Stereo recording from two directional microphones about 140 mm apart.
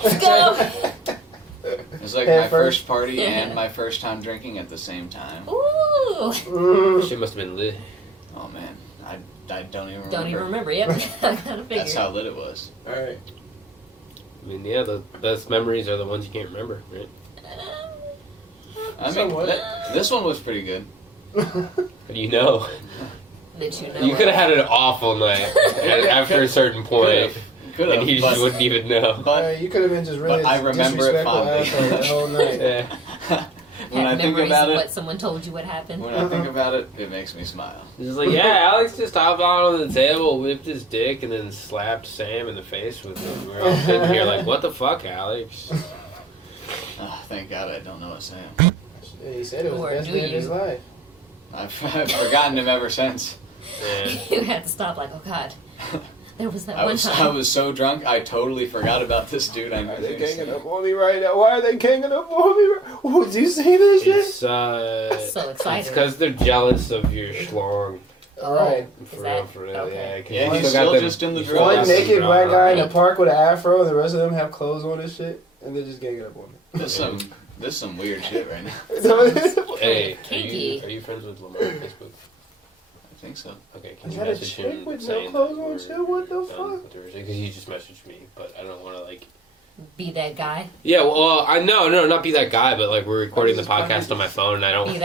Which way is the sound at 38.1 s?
50° left (ahead or behind).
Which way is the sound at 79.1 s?
30° left (ahead or behind).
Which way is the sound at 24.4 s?
60° left (ahead or behind).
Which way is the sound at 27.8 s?
55° left (ahead or behind).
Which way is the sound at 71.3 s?
50° left (ahead or behind).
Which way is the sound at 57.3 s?
70° left (ahead or behind).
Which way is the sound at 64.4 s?
45° left (ahead or behind).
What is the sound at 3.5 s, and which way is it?
Speech, 60° left (ahead or behind).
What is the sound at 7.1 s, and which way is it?
Speech, 55° left (ahead or behind).